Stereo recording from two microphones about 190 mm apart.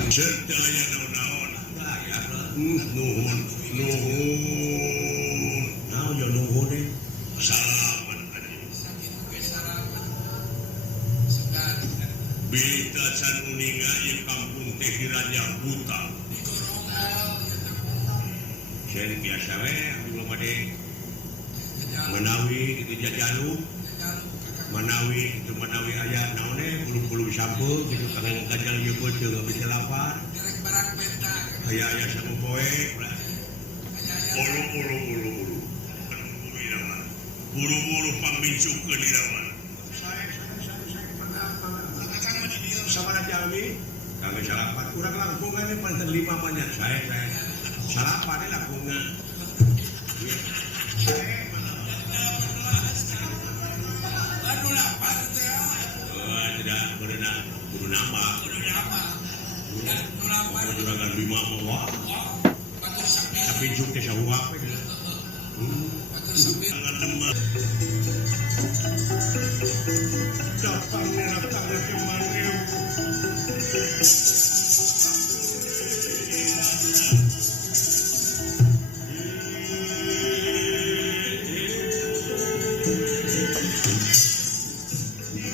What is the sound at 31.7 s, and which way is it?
Mantra, 40° left (ahead or behind).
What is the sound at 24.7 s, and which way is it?
Mantra, 40° left (ahead or behind).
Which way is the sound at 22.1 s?
40° left (ahead or behind).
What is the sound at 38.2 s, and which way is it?
Mantra, 40° left (ahead or behind).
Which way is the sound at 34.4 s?
40° left (ahead or behind).